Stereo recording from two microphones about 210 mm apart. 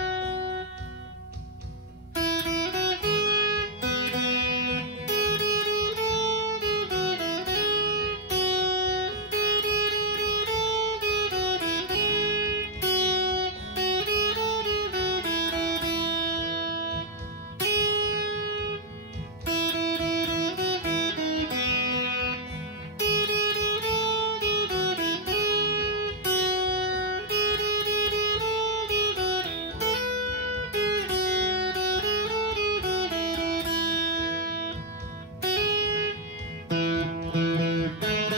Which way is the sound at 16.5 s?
50° right (ahead or behind).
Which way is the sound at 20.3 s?
55° right (ahead or behind).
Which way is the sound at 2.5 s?
55° right (ahead or behind).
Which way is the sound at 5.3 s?
50° right (ahead or behind).